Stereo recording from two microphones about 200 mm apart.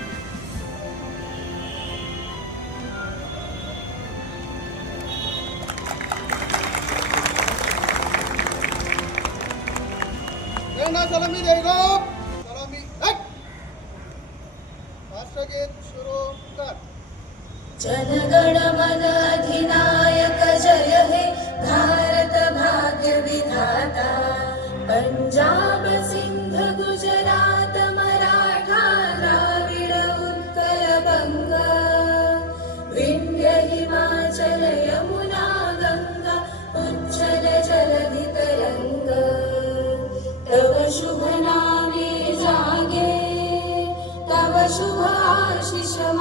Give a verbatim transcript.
सलामी देगा सलामी राष्ट्रगीत शुरू कर। जनगण मन अधिनायक जय हे भारत भाग्य विधाता पंजाब सिंध गुजरात मराठा द्राविड उत्कल बंगा विंध्य हिमाचल यमुना गंगा उज्जल जलधि तरंगा तव शुभ नामे जागे तव शुभ आशीष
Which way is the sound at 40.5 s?
35° left (ahead or behind).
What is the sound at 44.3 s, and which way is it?
Music, 20° left (ahead or behind).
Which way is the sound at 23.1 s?
55° left (ahead or behind).